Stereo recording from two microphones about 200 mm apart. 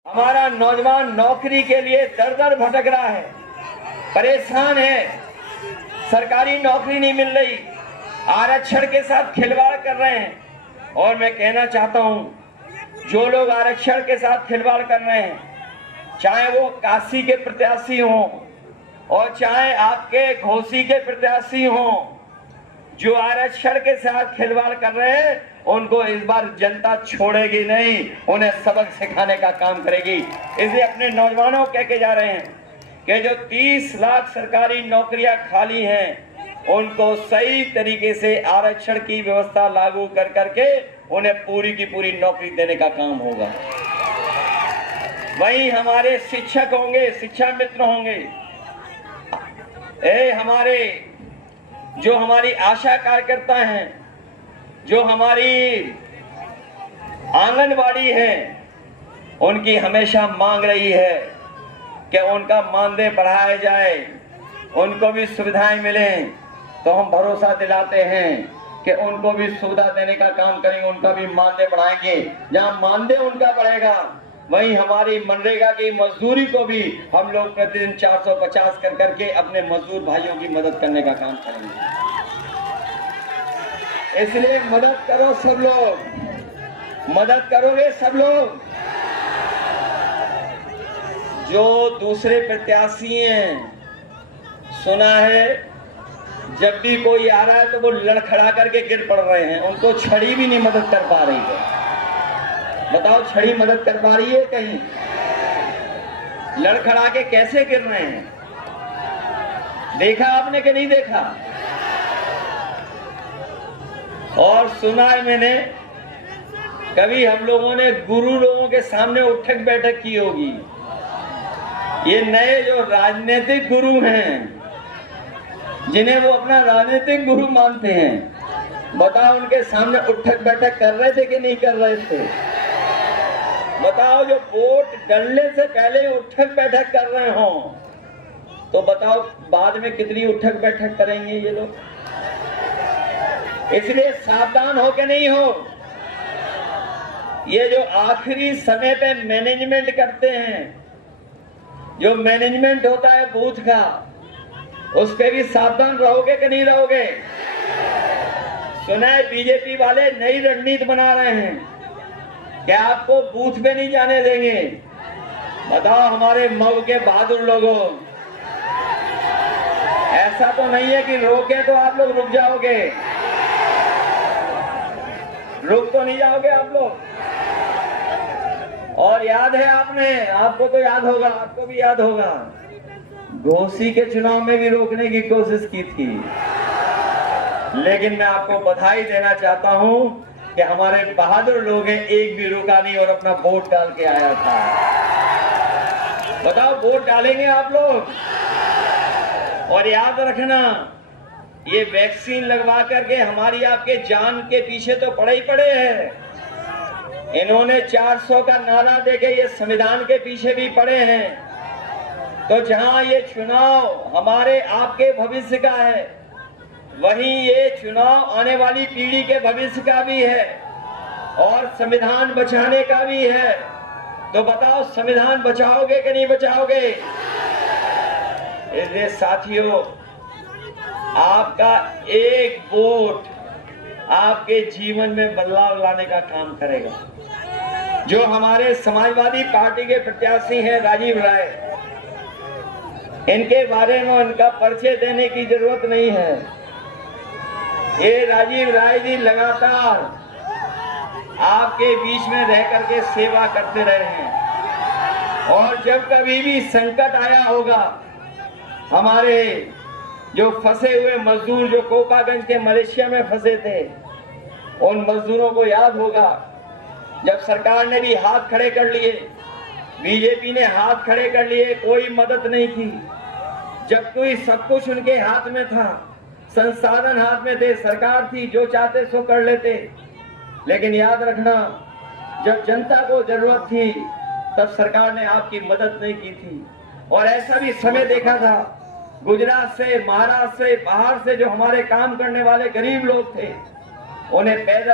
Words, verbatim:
हमारा नौजवान नौकरी के लिए दर दर भटक रहा है, परेशान है, सरकारी नौकरी नहीं मिल रही, आरक्षण के साथ खिलवाड़ कर रहे हैं। और मैं कहना चाहता हूं, जो लोग आरक्षण के साथ खिलवाड़ कर रहे हैं, चाहे वो काशी के प्रत्याशी हों और चाहे आपके घोसी के प्रत्याशी हों, जो आरक्षण के साथ खिलवाड़ कर रहे हैं उनको इस बार जनता छोड़ेगी नहीं, उन्हें सबक सिखाने का काम करेगी। इसलिए अपने नौजवानों कह के जा रहे हैं कि जो तीस लाख सरकारी नौकरियां खाली हैं उनको सही तरीके से आरक्षण की व्यवस्था लागू कर करके उन्हें पूरी की पूरी नौकरी देने का काम होगा। वहीं हमारे शिक्षक होंगे, शिक्षा मित्र होंगे, ए हमारे जो हमारी आशा कार्यकर्ता हैं, जो हमारी आंगनबाड़ी है, उनकी हमेशा मांग रही है कि उनका मानदेय बढ़ाया जाए, उनको भी सुविधाएं मिलें। तो हम भरोसा दिलाते हैं कि उनको भी सुविधा देने का काम करेंगे, उनका भी मानदेय बढ़ाएंगे। जहां मानदेय उनका बढ़ेगा वहीं हमारी मनरेगा की मजदूरी को भी हम लोग प्रतिदिन चार सौ पचास कर करके अपने मजदूर भाइयों की मदद करने का काम करेंगे। इसलिए मदद करो सब लोग, मदद करोगे सब लोग। जो दूसरे प्रत्याशी हैं, सुना है जब भी कोई आ रहा है तो वो लड़खड़ा करके गिर पड़ रहे हैं, उनको छड़ी भी नहीं मदद कर पा रही है। बताओ, छड़ी मदद कर पा रही है? कहीं लड़खड़ा के कैसे गिर रहे हैं, देखा आपने कि नहीं देखा? और सुना है मैंने, कभी हम लोगों ने गुरु लोगों के सामने उठक बैठक की होगी। ये नए जो राजनीतिक गुरु हैं, जिन्हें वो अपना राजनीतिक गुरु मानते हैं, बताओ उनके सामने उठक बैठक कर रहे थे कि नहीं कर रहे थे? बताओ, जो वोट डलने से पहले उठक बैठक कर रहे हो, तो बताओ बाद में कितनी उठक बैठक करेंगे ये लोग। इसलिए सावधान हो के नहीं हो। ये जो आखिरी समय पे मैनेजमेंट करते हैं, जो मैनेजमेंट होता है बूथ का, उस पे भी सावधान रहोगे कि नहीं रहोगे? सुना है बीजेपी वाले नई रणनीति बना रहे हैं कि आपको बूथ पे नहीं जाने देंगे। बताओ हमारे मऊ के बहादुर लोगों, ऐसा तो नहीं है कि रोके तो आप लोग रुक जाओगे, रुक तो नहीं जाओगे आप लोग। और याद है आपने, आपको तो याद होगा, आपको भी याद होगा, घोसी के चुनाव में भी रोकने की कोशिश की थी। लेकिन मैं आपको बधाई देना चाहता हूं कि हमारे बहादुर लोग हैं, एक भी रुका नहीं और अपना वोट डाल के आया था। बताओ, वोट डालेंगे आप लोग? और याद रखना, ये वैक्सीन लगवा करके हमारी आपके जान के पीछे तो पड़े ही पड़े हैं। इन्होंने चार सौ का नारा देके ये संविधान के पीछे भी पड़े हैं। तो जहां ये चुनाव हमारे आपके भविष्य का है, वहीं ये चुनाव आने वाली पीढ़ी के भविष्य का भी है और संविधान बचाने का भी है। तो बताओ, संविधान बचाओगे कि नहीं बचाओगे? इसलिए साथियों, आपका एक वोट आपके जीवन में बदलाव लाने का काम करेगा। जो हमारे समाजवादी पार्टी के प्रत्याशी हैं राजीव राय, इनके बारे में इनका परिचय देने की जरूरत नहीं है। ये राजीव राय जी लगातार आपके बीच में रह करके सेवा करते रहे हैं और जब कभी भी संकट आया होगा, हमारे जो फंसे हुए मजदूर जो कोकागंज के मलेशिया में फंसे थे, उन मजदूरों को याद होगा, जब सरकार ने भी हाथ खड़े कर लिए, बीजेपी ने हाथ खड़े कर लिए, कोई मदद नहीं की। जब कोई सब कुछ उनके हाथ में था, संसाधन हाथ में थे, सरकार थी, जो चाहते सो कर लेते। लेकिन याद रखना, जब जनता को जरूरत थी तब सरकार ने आपकी मदद नहीं की थी। और ऐसा भी समय देखा था, गुजरात से, महाराष्ट्र से, बाहर से जो हमारे काम करने वाले गरीब लोग थे, उन्हें पैदल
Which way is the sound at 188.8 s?
60° right (ahead or behind).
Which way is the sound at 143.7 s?
60° right (ahead or behind).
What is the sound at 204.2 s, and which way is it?
A man's voice, 55° right (ahead or behind).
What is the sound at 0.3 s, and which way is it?
Speech, 60° right (ahead or behind).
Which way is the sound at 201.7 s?
55° right (ahead or behind).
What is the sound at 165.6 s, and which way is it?
A man's voice, 55° right (ahead or behind).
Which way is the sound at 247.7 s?
55° right (ahead or behind).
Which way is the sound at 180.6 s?
55° right (ahead or behind).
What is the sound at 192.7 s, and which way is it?
A man's voice, 60° right (ahead or behind).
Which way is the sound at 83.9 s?
55° right (ahead or behind).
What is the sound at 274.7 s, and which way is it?
A man's voice, 55° right (ahead or behind).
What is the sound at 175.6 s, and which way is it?
A man's voice, 60° right (ahead or behind).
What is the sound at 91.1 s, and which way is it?
A man's voice, 55° right (ahead or behind).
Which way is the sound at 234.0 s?
50° right (ahead or behind).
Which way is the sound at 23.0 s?
60° right (ahead or behind).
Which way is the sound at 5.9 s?
45° right (ahead or behind).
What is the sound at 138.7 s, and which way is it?
A man's voice, 60° right (ahead or behind).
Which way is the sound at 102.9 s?
60° right (ahead or behind).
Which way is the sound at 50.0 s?
55° right (ahead or behind).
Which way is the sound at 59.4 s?
60° right (ahead or behind).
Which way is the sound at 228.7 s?
55° right (ahead or behind).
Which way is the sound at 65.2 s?
55° right (ahead or behind).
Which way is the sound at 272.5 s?
60° right (ahead or behind).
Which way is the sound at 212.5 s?
55° right (ahead or behind).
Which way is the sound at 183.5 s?
60° right (ahead or behind).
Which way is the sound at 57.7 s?
60° right (ahead or behind).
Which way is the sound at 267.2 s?
55° right (ahead or behind).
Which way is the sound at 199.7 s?
55° right (ahead or behind).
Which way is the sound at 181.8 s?
55° right (ahead or behind).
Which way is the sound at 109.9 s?
55° right (ahead or behind).